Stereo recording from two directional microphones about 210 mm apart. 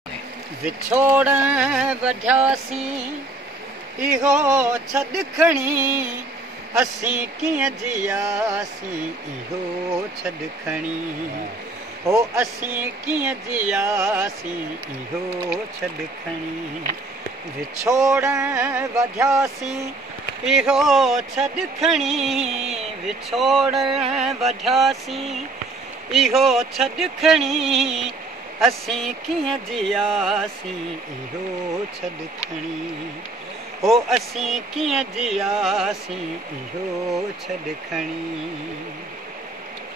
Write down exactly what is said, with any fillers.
विछोड़ वढ्यासी इहो छॾ खणी असीं कीअं जियासीं इहो छॾ खणी हो असीं कीअं जियासीं इहो छॾ खणी विछोड़ वढ्यासी इहो छॾ खणी विछोड़ वढ्यासी इहो छॾ खणी असीं कीअं जियासीं इहो छॾ खणी हो असीं कीअं जियासीं इहो छॾ खणी।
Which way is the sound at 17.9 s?
10° right (ahead or behind).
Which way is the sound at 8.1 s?
15° right (ahead or behind).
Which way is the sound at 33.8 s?
Centre (ahead or behind).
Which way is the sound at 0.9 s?
10° right (ahead or behind).